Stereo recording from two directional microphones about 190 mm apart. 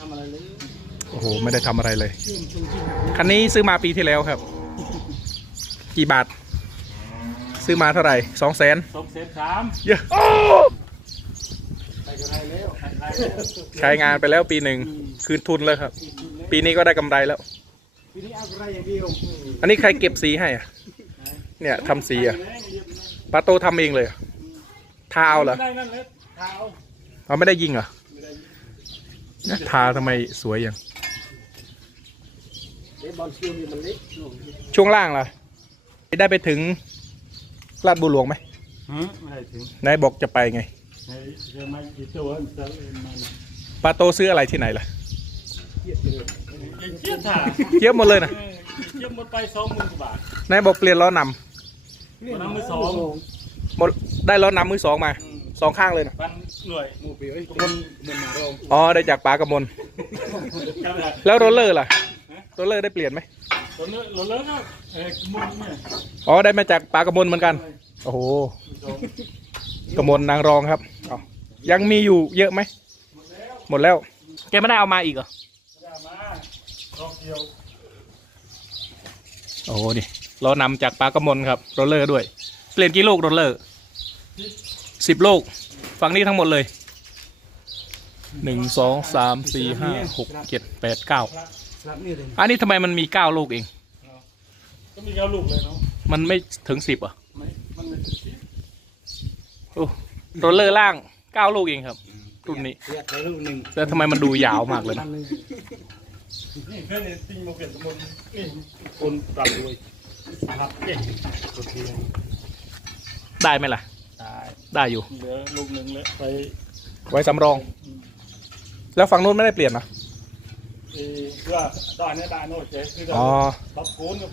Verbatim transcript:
ทำอะไรเลยโอ้โหไม่ได้ทำอะไรเลยคันนี้ซื้อมาปีที่แล้วครับกี่บาทซื้อมาเท่าไหร่สองแสนสองแสนสามเยอะใช้งานไปแล้วปีหนึ่งคืนทุนเลยครับปีนี้ก็ได้กำไรแล้วปีนี้เอากำไรอย่างเดียวอันนี้ใครเก็บสีให้อ่ะเนี่ยทำสีอ่ะปาโตทำเองเลยทาเอาเหรอเราไม่ได้ยิงเหรอทาทำไมสวยอย่างช่วงล่างล่ะได้ไปถึงลาดบัวหลวงไหมไม่ได้ถึงนายบอกจะไปไงปาโตซื้ออะไรที่ไหนล่ะเจี๊ยบถ่าเจี๊ยบหมดเลยนะเจี๊ยบหมดไปสองหมื่นกว่าบาทนายบอกเปลี่ยนล้อนำล้อมือสองหมดได้ล้อนำมือสองมาสองข้างเลยนะหน่วยมูปีกมลมาโรงอ๋อได้จากปากระมลแล้วโรลเลอร์ล่ะโรลเลอร์ได้เปลี่ยนไหมโรลเลอร์โรลเลอร์ก็เออกมลเนี่ยอ๋อได้มาจากปากระมลเหมือนกันโอ้โหกระมลนางรองครับยังมีอยู่เยอะไหมหมดแล้วแกไม่ได้เอามาอีกเหรอโอ้โหนี่เรานำจากปากระมลครับโรลเลอร์ด้วยเปลี่ยนกี่ลูกโรลเลอร์สิบลูกฝั่งนี้ทั้งหมดเลยหนึ่งสองสามสี่ห้าหกเจ็ดแปดเก้าอันนี้ทำไมมันมีเก้าลูกเองก็มีเก้าลูกเลยเนาะมันไม่ถึงสิบอ่ะมันไม่ถึงสิบโอ้โรลเลอร์ล่างเก้าลูกเองครับรุ่นนี้แต่ทำไมมันดูยาวมากเลยนะนี่แค่นี้ติ้งโมเกตมนคนปรับด้วยครับเก่งได้ไหมล่ะได้ได้อยู่เหลือลูกหนึ่งเลยไปไว้สำรองแล้วฝั่งนู้นไม่ได้เปลี่ยนนะเออเพื่อด้านนี้ด้านโน้นเจ๊คือด้านบับโกน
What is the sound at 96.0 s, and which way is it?
Speech, centre (ahead or behind).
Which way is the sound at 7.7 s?
10° left (ahead or behind).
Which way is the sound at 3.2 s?
10° left (ahead or behind).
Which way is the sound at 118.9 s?
10° left (ahead or behind).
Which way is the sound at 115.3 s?
35° right (ahead or behind).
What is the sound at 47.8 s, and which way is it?
Speech, 15° left (ahead or behind).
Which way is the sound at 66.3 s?
5° left (ahead or behind).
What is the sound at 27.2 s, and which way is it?
Speech, 10° left (ahead or behind).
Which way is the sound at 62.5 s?
10° left (ahead or behind).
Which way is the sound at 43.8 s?
10° left (ahead or behind).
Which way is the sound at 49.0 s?
45° left (ahead or behind).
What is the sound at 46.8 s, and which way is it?
Speech, 40° left (ahead or behind).